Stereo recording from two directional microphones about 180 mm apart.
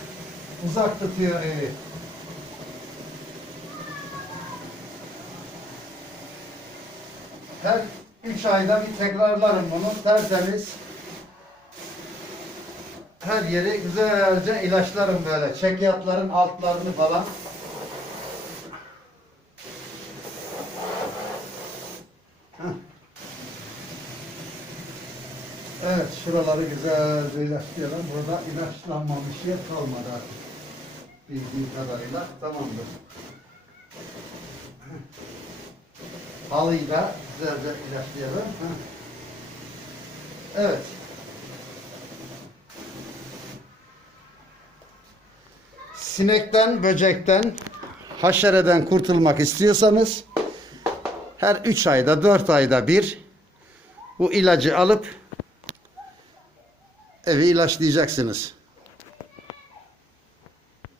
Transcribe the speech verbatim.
Uzakta tutuyor, evet. Her üç ayda bir tekrarlarım bunu. Tertemiz. Her yeri güzelce ilaçlarım böyle. Çekyatların altlarını falan. Heh. Evet, şuraları güzelce ilaçlayalım. Burada ilaçlanmamış yer kalmadı artık. Bildiğim kadarıyla tamamdır. Halıyı da güzelce ilaçlayalım. Evet. Sinekten, böcekten, haşereden kurtulmak istiyorsanız her üç ayda, dört ayda bir bu ilacı alıp evi ilaçlayacaksınız.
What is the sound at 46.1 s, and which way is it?
A man's voice, 25° left (ahead or behind).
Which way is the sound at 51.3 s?
15° right (ahead or behind).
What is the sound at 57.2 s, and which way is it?
A man's voice, 20° right (ahead or behind).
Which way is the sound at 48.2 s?
10° right (ahead or behind).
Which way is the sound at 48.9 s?
25° right (ahead or behind).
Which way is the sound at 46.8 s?
45° left (ahead or behind).